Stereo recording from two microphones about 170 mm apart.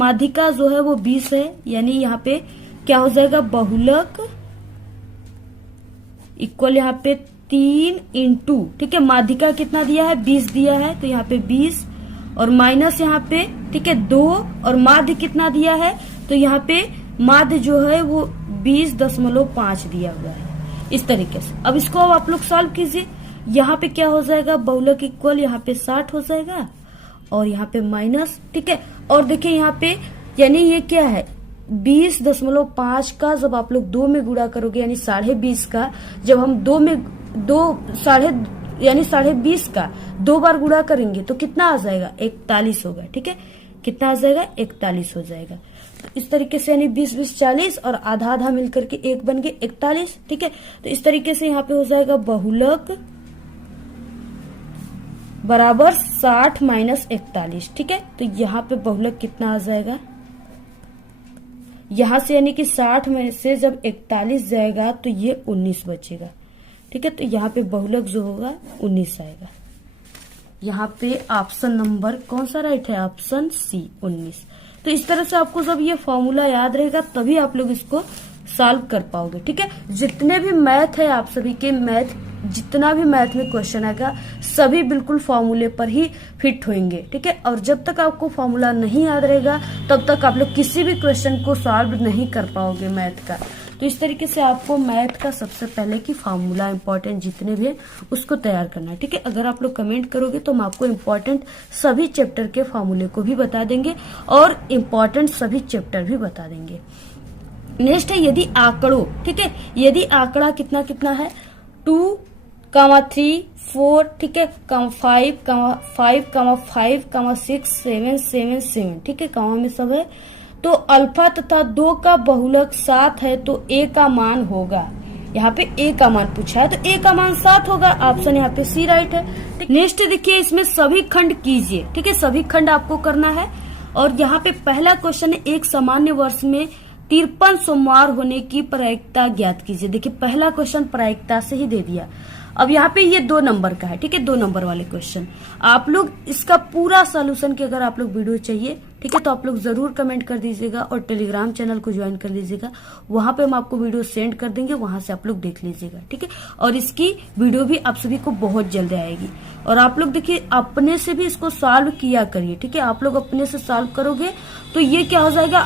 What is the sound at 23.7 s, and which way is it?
A woman's voice, 40° right (ahead or behind).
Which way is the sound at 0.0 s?
40° right (ahead or behind).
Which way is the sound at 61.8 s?
40° right (ahead or behind).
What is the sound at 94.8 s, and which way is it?
A woman's voice, 25° right (ahead or behind).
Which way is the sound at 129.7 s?
40° right (ahead or behind).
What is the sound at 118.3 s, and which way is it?
A woman's voice, 45° right (ahead or behind).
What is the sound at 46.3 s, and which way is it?
A woman's voice, 35° right (ahead or behind).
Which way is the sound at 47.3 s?
25° right (ahead or behind).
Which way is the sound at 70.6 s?
25° right (ahead or behind).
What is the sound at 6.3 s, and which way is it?
A woman's voice, 45° right (ahead or behind).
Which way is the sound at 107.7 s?
35° right (ahead or behind).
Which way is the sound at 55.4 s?
40° right (ahead or behind).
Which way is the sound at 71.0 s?
20° right (ahead or behind).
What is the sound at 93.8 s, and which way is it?
A woman's voice, 35° right (ahead or behind).